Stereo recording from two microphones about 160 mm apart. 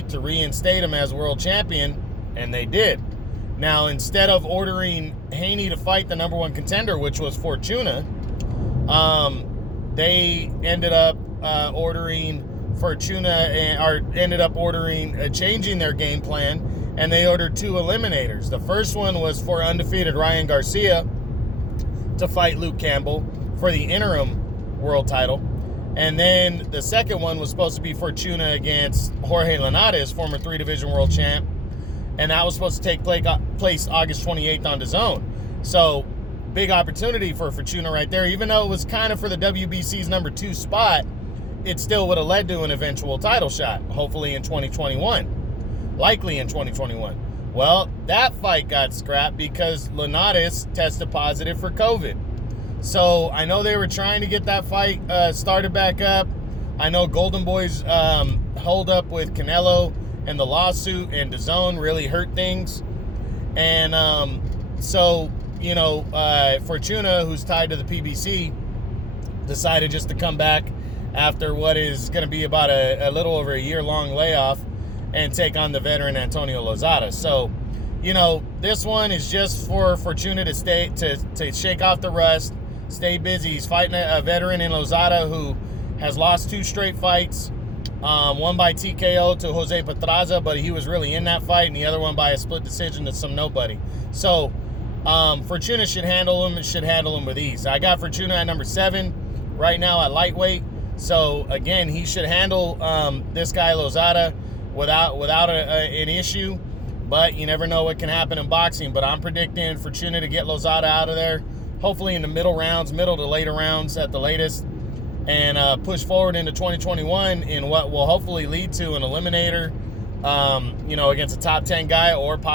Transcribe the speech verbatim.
to reinstate him as world champion, and they did. Now, instead of ordering Haney to fight the number one contender, which was Fortuna, um, they ended up uh, ordering Fortuna, and, or ended up ordering, uh, changing their game plan, and they ordered two eliminators. The first one was for undefeated Ryan Garcia to fight Luke Campbell for the interim world title. And then the second one was supposed to be Fortuna against Jorge Linares, former three-division world champ. And that was supposed to take place August twenty-eighth on DAZN. So, big opportunity for Fortuna right there. Even though it was kind of for the W B C's number two spot, it still would have led to an eventual title shot, hopefully in twenty twenty-one. Likely in twenty twenty-one. Well, that fight got scrapped because Linares tested positive for COVID. So, I know they were trying to get that fight uh, started back up. I know Golden Boy's um, hold up with Canelo and the lawsuit and DAZN really hurt things. And um, so, you know, uh, Fortuna, who's tied to the P B C, decided just to come back after what is going to be about a, a little over a year-long layoff and take on the veteran Antonio Lozada. So, you know, this one is just for Fortuna to stay, to, to shake off the rust, stay busy. He's fighting a, a veteran in Lozada who has lost two straight fights. Um, one by T K O to Jose Pedraza, but he was really in that fight, and the other one by a split decision to some nobody. So, um, Fortuna should handle him and should handle him with ease. I got Fortuna at number seven right now at lightweight. So, again, he should handle um, this guy Lozada without without a, a, an issue. But you never know what can happen in boxing. But I'm predicting Fortuna to get Lozada out of there, hopefully in the middle rounds, middle to later rounds at the latest, and uh, push forward into twenty twenty-one in what will hopefully lead to an eliminator, um, you know, against a top ten guy or possibly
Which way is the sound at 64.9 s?
20° left (ahead or behind).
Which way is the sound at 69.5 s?
20° left (ahead or behind).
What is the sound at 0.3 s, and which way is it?
Speech, 20° left (ahead or behind).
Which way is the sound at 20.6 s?
25° left (ahead or behind).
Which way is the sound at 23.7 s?
20° left (ahead or behind).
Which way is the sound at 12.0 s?
20° left (ahead or behind).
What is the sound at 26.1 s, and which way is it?
Speech, 20° left (ahead or behind).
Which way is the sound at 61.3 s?
20° left (ahead or behind).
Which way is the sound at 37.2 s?
20° left (ahead or behind).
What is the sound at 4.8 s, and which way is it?
Speech, 20° left (ahead or behind).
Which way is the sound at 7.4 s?
20° left (ahead or behind).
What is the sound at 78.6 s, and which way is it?
Speech, 20° left (ahead or behind).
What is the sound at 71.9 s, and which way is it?
Speech, 20° left (ahead or behind).